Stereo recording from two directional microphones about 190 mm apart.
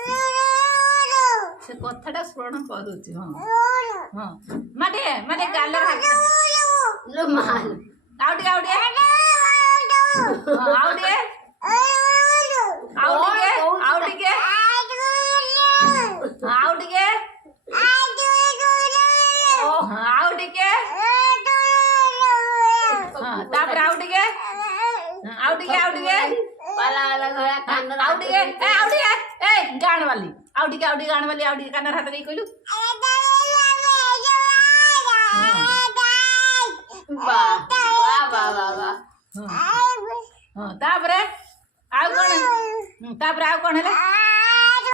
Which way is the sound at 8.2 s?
5° left (ahead or behind).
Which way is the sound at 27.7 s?
Centre (ahead or behind).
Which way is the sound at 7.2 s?
Centre (ahead or behind).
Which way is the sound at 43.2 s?
5° left (ahead or behind).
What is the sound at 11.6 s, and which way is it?
Babbling, 15° left (ahead or behind).